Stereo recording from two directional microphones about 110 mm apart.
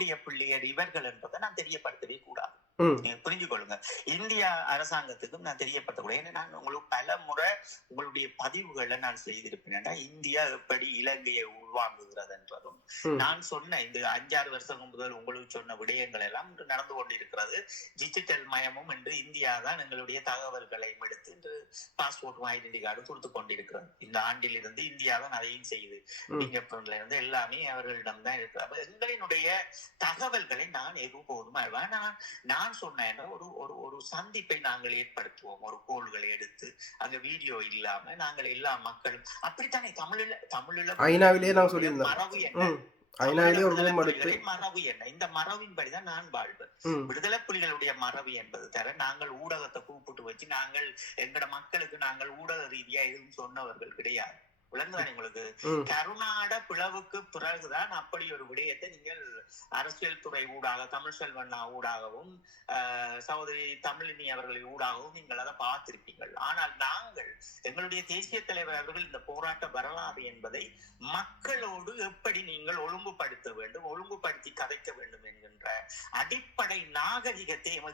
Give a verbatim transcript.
யாருடைய பிள்ளைகள் இவர்கள் என்பதை நான் தெரியப்படுத்தவே கூடாது. புரிஞ்சு கொள்ளுங்க. இந்தியா அரசாங்கத்துக்கும் நான் தெரியப்படுத்தக்கூடாது. ஏன்னா நான் உங்களுக்கு பல முறை உங்களுடைய பதிவுகளை நான் செய்திருப்பேன். இந்தியா எப்படி இலங்கையை உள்வாங்குகிறது என்றதும் நான் சொன்ன இந்த அஞ்சாறு வருஷம் முதல் உங்களுக்கு சொன்ன விடயங்கள் எல்லாம் இன்று நடந்து கொண்டிருக்கிறது. டிஜிட்டல் மயமும் என்று இந்தியா தான் எங்களுடைய தகவல்களை எடுத்து இன்று பாஸ்போர்ட் ஐடென்டி கார்டு கொடுத்து கொண்டிருக்கிறது. இந்த ஆண்டில் இருந்து இந்தியா தான் அதையும் செய்யுது. பிங்கர்பிரிண்ட்ல இருந்து எல்லாமே அவர்களிடம் தான் இருக்கிறது. எங்களினுடைய தகவல்களை நான் எப்போதும் நான் சொன்ன ஒரு ஒரு சந்திப்பை நாங்கள் ஏற்படுத்துவோம். ஒரு கோள்களை எடுத்து அந்த வீடியோ இல்லாம நாங்கள் எல்லா மக்களும் அப்படித்தானே தமிழ்ல தமிழ்ல ஐநாவிலே நான் சொல்லியிருந்தேன். மரபு என்ன மரபு என்ன இந்த மரபின்படிதான் நான் வாழ்வேன். விடுதலை புலிகளுடைய மரபு என்பது தர நாங்கள் ஊடகத்தை கூப்பிட்டு வச்சு நாங்கள் எங்கட மக்களுக்கு நாங்கள் ஊடக ரீதியா எதுவும் சொன்னவர்கள் கிடையாது. விளங்குதான் உங்களுக்கு. கருநாட பிளவுக்கு பிறகுதான் அப்படி ஒரு விடயத்தை நீங்கள் அரசியல் துறை ஊடாக தமிழ் செல்வண்ணா ஊடாகவும் சகோதரி தமிழினி அவர்களின் ஊடாகவும் நீங்கள் அதை பார்த்திருப்பீங்கள். ஆனால் நாங்கள் எங்களுடைய தேசிய தலைவர் அவர்கள் இந்த போராட்ட வரலாறு என்பதை மக்களோடு எப்படி நீங்கள் ஒழுங்குபடுத்த வேண்டும், ஒழுங்குபடுத்தி கதைக்க வேண்டும் என்கின்ற அடிப்படை நாகரிகத்தை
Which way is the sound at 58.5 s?
45° left (ahead or behind).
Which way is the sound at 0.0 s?
25° left (ahead or behind).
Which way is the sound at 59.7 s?
40° left (ahead or behind).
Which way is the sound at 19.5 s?
40° left (ahead or behind).